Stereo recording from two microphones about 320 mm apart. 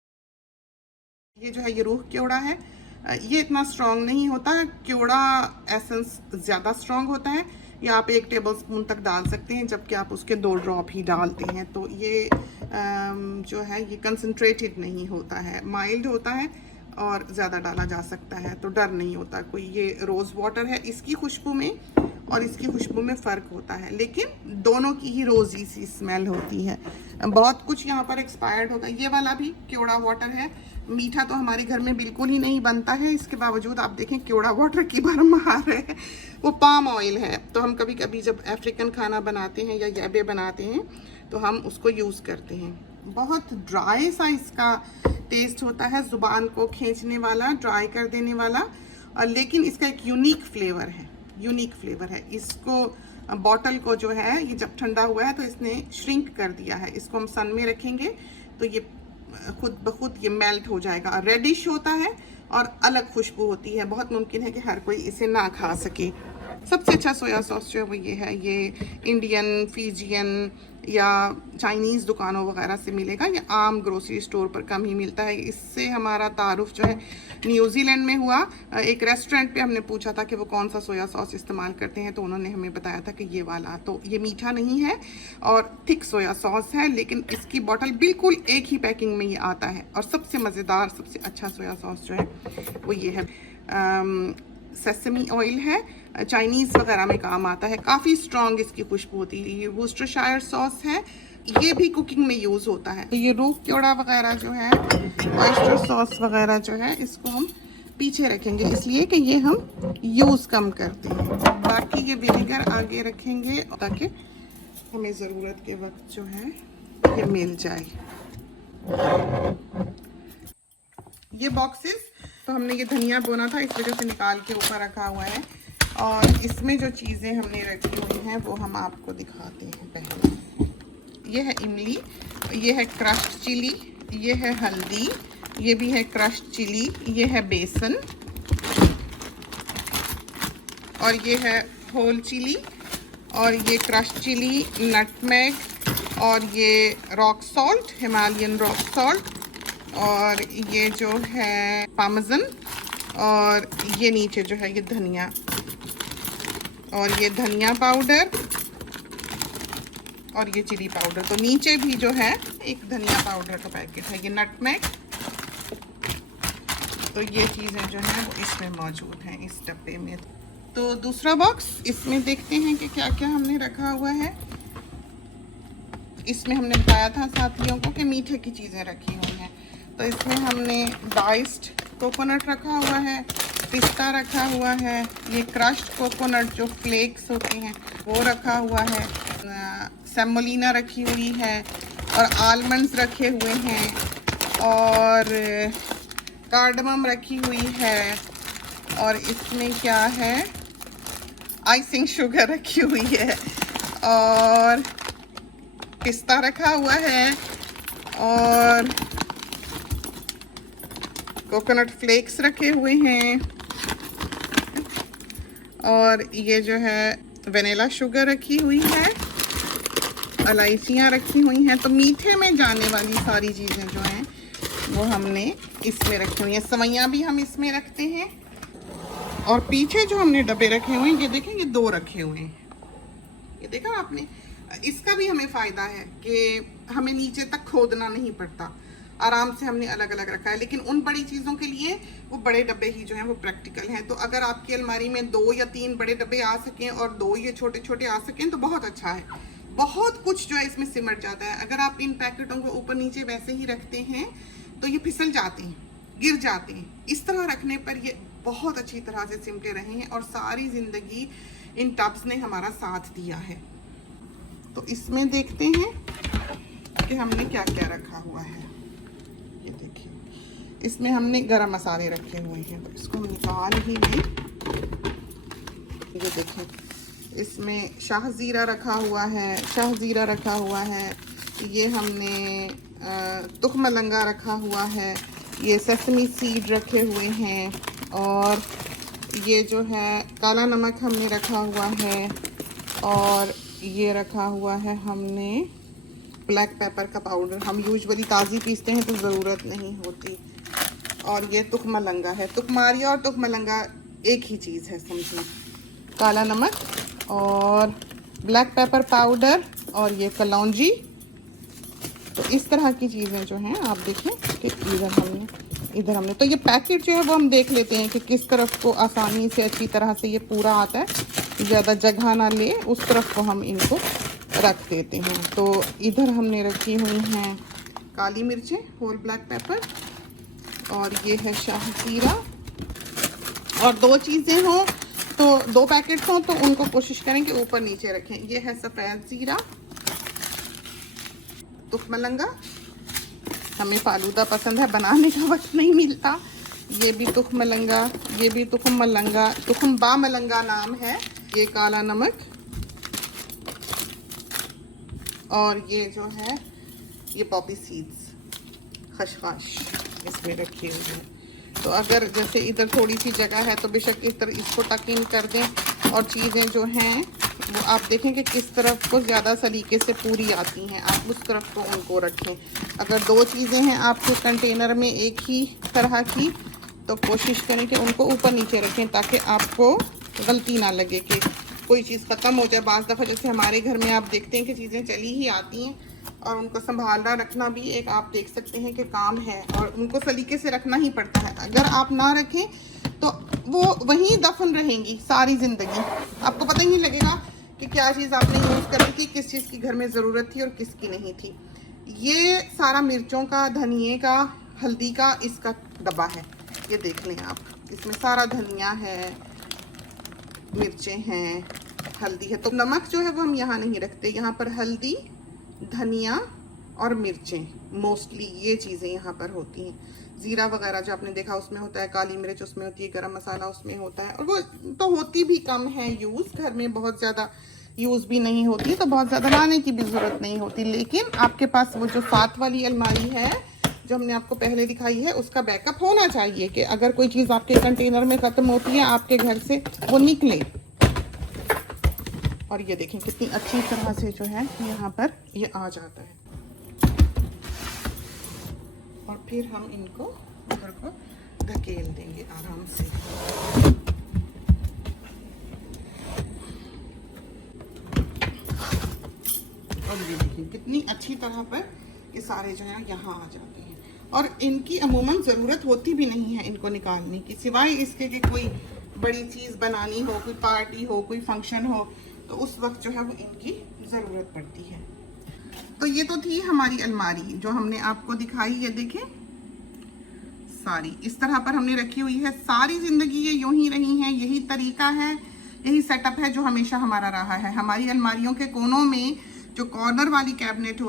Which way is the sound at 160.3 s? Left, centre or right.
Centre.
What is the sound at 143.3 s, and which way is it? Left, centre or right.
Speech, centre.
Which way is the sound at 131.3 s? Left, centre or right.
Centre.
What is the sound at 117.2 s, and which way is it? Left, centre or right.
Speech, centre.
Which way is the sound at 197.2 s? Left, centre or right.
Centre.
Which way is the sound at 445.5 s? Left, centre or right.
Centre.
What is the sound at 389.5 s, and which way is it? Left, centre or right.
Speech, centre.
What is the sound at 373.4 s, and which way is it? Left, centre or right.
Speech, centre.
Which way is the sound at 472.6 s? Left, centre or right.
Centre.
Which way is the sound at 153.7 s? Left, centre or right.
Centre.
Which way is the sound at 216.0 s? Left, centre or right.
Centre.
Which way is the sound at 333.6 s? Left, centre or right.
Centre.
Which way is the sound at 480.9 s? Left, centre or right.
Centre.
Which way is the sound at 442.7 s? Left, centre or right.
Centre.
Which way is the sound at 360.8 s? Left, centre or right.
Right.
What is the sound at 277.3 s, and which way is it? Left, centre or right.
A woman's voice, centre.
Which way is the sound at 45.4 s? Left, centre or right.
Right.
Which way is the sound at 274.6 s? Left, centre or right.
Centre.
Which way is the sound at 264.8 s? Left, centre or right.
Centre.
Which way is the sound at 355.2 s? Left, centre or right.
Centre.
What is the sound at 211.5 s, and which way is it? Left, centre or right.
Speech, centre.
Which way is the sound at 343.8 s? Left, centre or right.
Centre.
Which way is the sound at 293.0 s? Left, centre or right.
Centre.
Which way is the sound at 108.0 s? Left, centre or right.
Centre.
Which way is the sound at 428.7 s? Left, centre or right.
Centre.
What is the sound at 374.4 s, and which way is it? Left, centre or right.
A woman's voice, centre.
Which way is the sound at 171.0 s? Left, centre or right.
Centre.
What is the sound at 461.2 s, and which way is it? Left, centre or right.
A woman's voice, centre.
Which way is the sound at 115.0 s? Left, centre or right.
Right.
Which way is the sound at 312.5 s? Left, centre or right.
Centre.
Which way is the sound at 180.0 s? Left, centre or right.
Centre.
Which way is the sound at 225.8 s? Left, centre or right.
Centre.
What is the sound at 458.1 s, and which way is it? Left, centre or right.
Horse, centre.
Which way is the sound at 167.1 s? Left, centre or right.
Right.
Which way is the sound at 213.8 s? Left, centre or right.
Centre.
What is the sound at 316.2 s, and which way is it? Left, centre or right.
Speech, centre.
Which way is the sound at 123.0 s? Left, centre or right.
Centre.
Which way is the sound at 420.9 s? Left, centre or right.
Centre.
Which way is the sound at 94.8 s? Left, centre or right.
Centre.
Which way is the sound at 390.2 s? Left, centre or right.
Centre.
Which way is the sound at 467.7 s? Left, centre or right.
Right.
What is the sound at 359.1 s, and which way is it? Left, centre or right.
Speech, centre.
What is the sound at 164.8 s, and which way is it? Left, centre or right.
Horse, centre.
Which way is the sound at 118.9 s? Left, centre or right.
Centre.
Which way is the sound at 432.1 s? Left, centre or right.
Centre.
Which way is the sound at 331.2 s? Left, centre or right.
Centre.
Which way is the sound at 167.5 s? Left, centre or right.
Centre.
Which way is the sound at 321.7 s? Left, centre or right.
Centre.